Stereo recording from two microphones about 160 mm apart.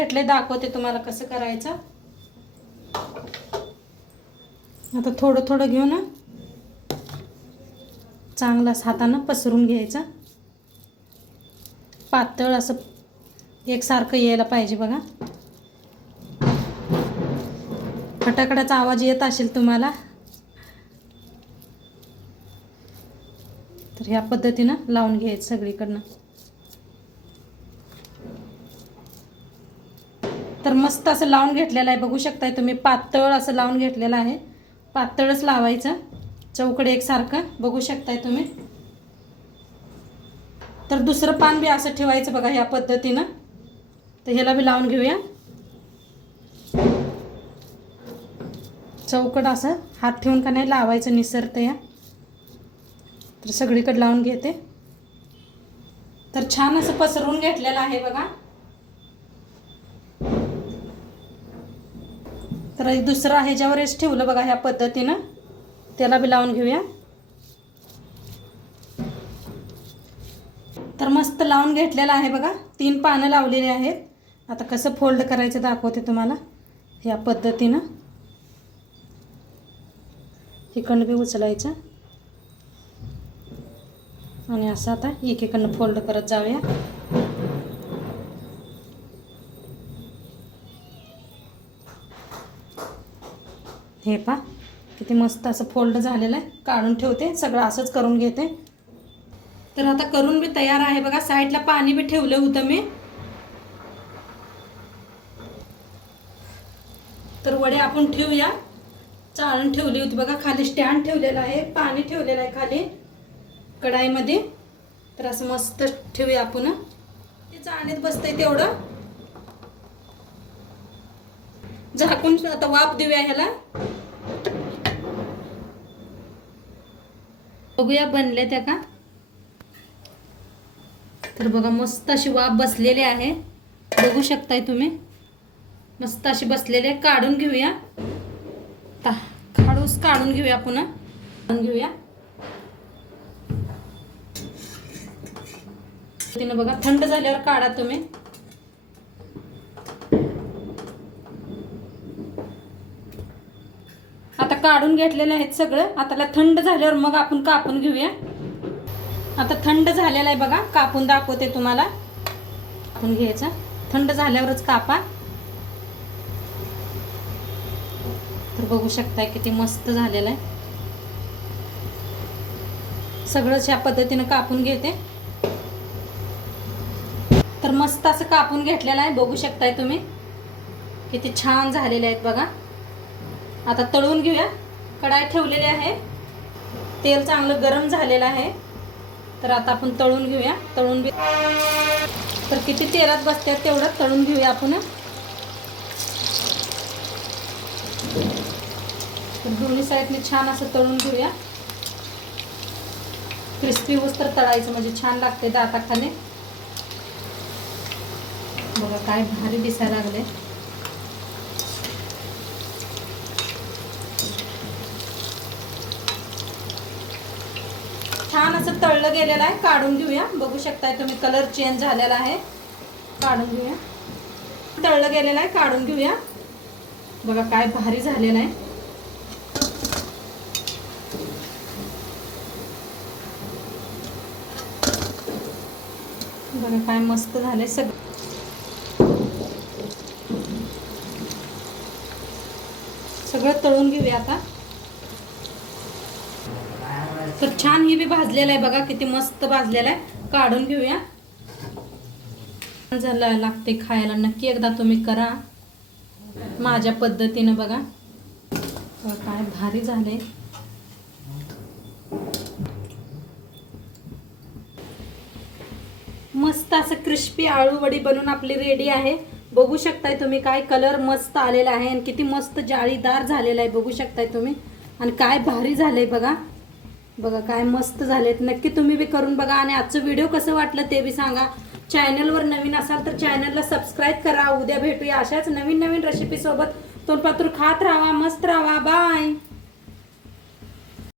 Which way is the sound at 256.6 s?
35° right (ahead or behind).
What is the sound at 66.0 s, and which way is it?
A woman's voice, 10° right (ahead or behind).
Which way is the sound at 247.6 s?
50° right (ahead or behind).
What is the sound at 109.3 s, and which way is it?
A woman's voice, 40° left (ahead or behind).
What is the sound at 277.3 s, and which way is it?
A woman's voice, 20° right (ahead or behind).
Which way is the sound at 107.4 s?
40° left (ahead or behind).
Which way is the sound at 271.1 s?
30° right (ahead or behind).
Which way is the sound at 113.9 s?
75° left (ahead or behind).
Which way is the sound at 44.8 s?
10° right (ahead or behind).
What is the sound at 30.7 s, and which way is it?
A woman's voice, 20° right (ahead or behind).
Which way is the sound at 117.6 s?
70° left (ahead or behind).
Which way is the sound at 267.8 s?
10° right (ahead or behind).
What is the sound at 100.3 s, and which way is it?
A woman's voice, 60° left (ahead or behind).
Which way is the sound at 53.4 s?
15° right (ahead or behind).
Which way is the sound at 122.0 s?
80° left.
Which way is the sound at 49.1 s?
20° right (ahead or behind).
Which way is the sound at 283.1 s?
25° right (ahead or behind).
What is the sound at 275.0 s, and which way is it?
A woman's voice, 25° right (ahead or behind).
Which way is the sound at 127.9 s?
55° right (ahead or behind).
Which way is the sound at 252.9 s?
40° right (ahead or behind).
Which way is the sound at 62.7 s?
20° right (ahead or behind).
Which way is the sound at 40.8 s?
25° right (ahead or behind).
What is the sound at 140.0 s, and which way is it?
A woman's voice, 50° right (ahead or behind).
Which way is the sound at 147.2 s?
40° right (ahead or behind).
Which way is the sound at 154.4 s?
45° right (ahead or behind).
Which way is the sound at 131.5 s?
60° right (ahead or behind).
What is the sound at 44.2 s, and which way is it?
A woman's voice, 25° right (ahead or behind).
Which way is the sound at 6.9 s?
40° left (ahead or behind).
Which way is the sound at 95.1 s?
20° right (ahead or behind).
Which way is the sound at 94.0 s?
10° right (ahead or behind).